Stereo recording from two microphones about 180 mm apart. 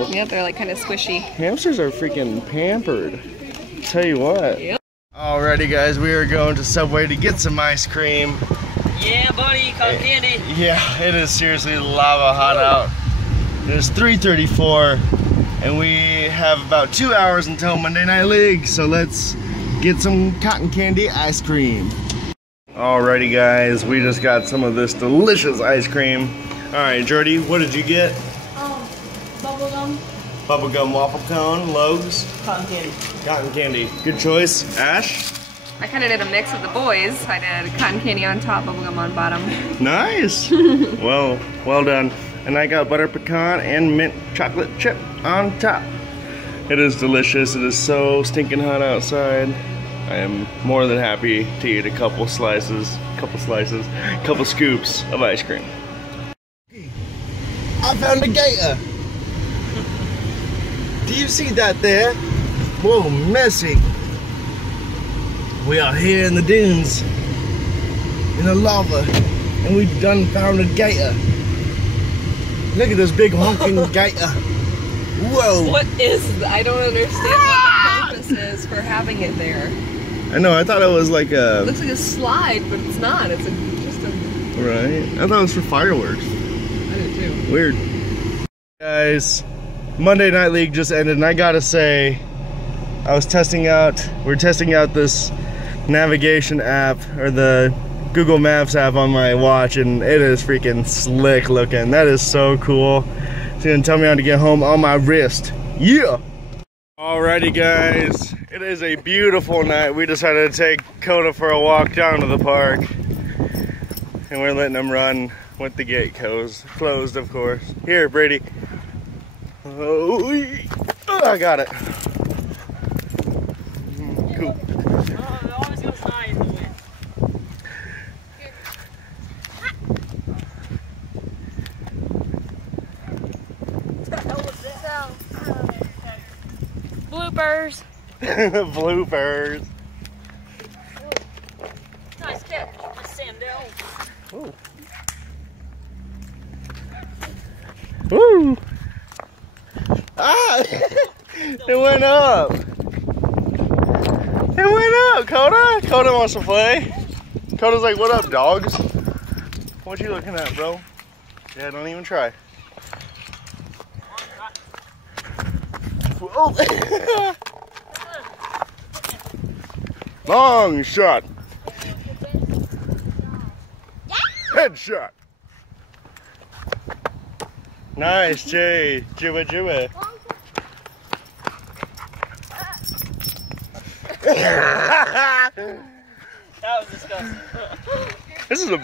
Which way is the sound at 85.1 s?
15° left (ahead or behind).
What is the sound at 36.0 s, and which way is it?
Speech, 5° right (ahead or behind).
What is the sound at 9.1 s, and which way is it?
Speech, 55° right (ahead or behind).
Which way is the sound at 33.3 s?
20° left (ahead or behind).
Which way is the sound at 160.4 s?
10° left (ahead or behind).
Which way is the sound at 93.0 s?
10° right (ahead or behind).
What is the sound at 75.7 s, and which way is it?
Speech, 40° right (ahead or behind).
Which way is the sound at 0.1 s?
35° right (ahead or behind).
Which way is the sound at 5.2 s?
Centre (ahead or behind).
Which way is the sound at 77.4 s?
Centre (ahead or behind).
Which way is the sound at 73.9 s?
15° left (ahead or behind).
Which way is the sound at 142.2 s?
Centre (ahead or behind).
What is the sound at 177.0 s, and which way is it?
Chop, 10° right (ahead or behind).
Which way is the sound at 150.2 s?
40° left (ahead or behind).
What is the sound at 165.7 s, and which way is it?
Clip-clop, 15° left (ahead or behind).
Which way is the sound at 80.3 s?
5° left (ahead or behind).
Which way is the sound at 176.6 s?
20° right (ahead or behind).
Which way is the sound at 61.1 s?
15° right (ahead or behind).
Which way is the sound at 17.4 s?
5° left (ahead or behind).